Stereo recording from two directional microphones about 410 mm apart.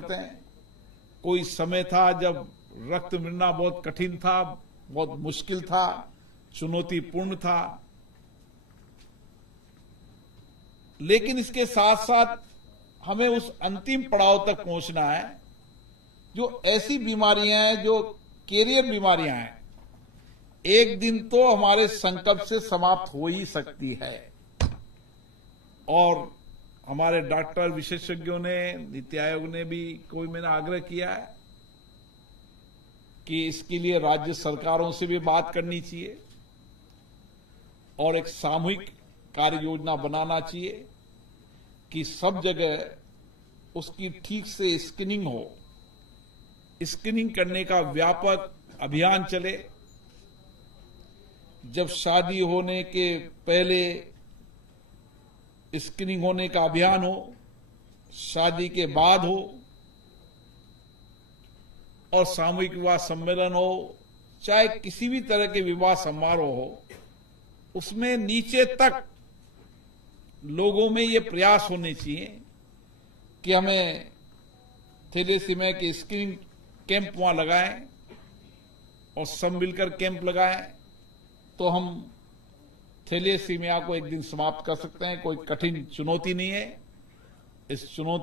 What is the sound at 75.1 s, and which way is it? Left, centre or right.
A man's voice, centre.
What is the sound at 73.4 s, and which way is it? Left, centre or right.
A man's voice, centre.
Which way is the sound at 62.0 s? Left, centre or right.
Right.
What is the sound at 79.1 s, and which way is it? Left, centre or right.
A man's voice, centre.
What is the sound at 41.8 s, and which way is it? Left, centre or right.
A man's voice, centre.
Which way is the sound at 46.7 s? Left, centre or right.
Centre.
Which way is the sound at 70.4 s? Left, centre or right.
Centre.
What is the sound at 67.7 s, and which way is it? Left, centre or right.
A man's voice, centre.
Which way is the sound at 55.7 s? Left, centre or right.
Centre.